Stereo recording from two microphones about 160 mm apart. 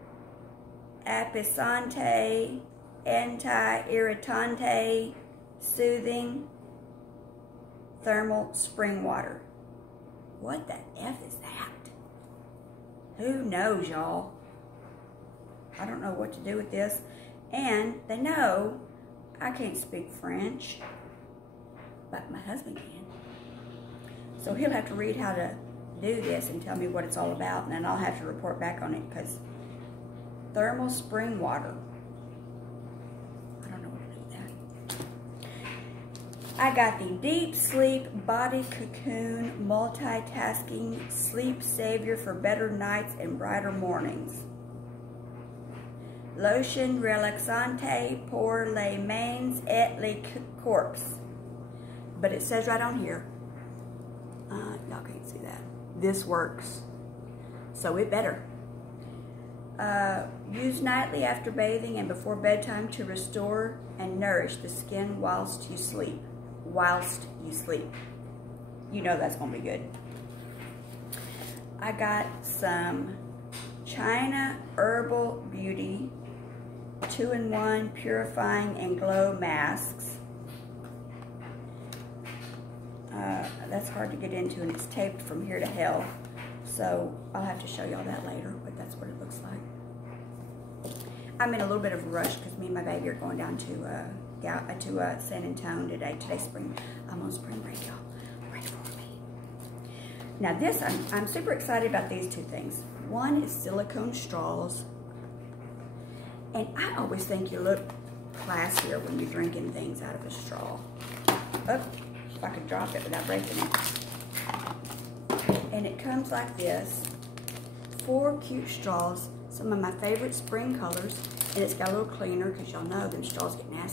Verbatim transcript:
apesante, anti-irritante, soothing, thermal spring water. What the F is that? Who knows, y'all? I don't know what to do with this. And they know I can't speak French, but my husband can. So he'll have to read how to do this and tell me what it's all about, and then I'll have to report back on it, because thermal spring water. I don't know what to do with that. I got the Deep Sleep Body Cocoon Multitasking Sleep Savior for better nights and brighter mornings. Lotion relaxante pour les mains et les corps. But it says right on here, uh, y'all can't see that, this works. So it better. Uh, use nightly after bathing and before bedtime to restore and nourish the skin whilst you sleep. Whilst you sleep. You know that's going to be good. I got some China Herbal Beauty two in one Purifying and Glow Masks. Uh, that's hard to get into, and it's taped from here to hell. So I'll have to show y'all that later, but that's what it looks like. I'm in a little bit of a rush because me and my baby are going down to uh, to uh, San Antonio today. Today's spring. I'm on spring break, y'all. Pray for me. Now this, I'm, I'm super excited about these two things. One is silicone straws. And I always think you look classier when you're drinking things out of a straw. Oh, if I could drop it without breaking it. And it comes like this. Four cute straws. Some of my favorite spring colors. And it's got a little cleaner because y'all know them straws get nasty.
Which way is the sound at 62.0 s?
15° left (ahead or behind).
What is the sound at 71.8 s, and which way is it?
A woman's voice, 10° left (ahead or behind).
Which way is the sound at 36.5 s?
10° left (ahead or behind).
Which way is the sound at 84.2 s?
15° left (ahead or behind).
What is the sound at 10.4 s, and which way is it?
Speech, 15° left (ahead or behind).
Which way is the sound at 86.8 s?
15° left (ahead or behind).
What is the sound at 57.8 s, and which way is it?
A woman's voice, 15° left (ahead or behind).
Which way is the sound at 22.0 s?
15° left (ahead or behind).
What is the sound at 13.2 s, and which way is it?
A woman's voice, 15° left (ahead or behind).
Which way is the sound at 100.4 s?
10° left (ahead or behind).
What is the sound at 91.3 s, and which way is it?
A woman's voice, 15° left (ahead or behind).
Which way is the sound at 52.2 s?
15° left (ahead or behind).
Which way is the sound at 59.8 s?
15° left (ahead or behind).